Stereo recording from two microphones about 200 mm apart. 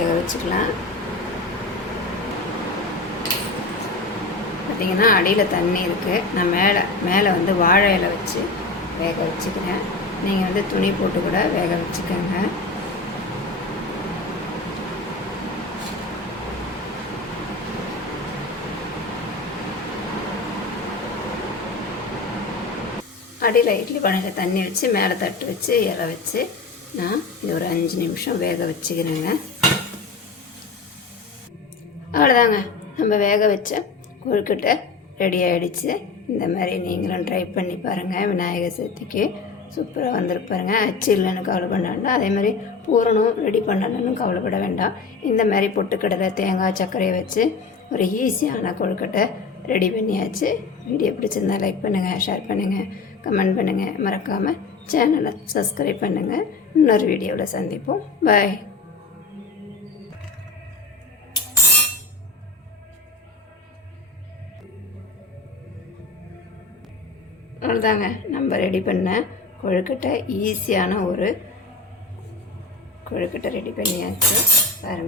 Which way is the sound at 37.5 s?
45° left (ahead or behind).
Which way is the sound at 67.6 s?
45° left (ahead or behind).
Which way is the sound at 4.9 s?
45° left (ahead or behind).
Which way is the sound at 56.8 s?
45° left (ahead or behind).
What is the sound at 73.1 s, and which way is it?
A woman's voice, 45° left (ahead or behind).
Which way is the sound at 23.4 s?
45° left (ahead or behind).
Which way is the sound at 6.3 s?
45° left (ahead or behind).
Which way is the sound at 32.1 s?
45° left (ahead or behind).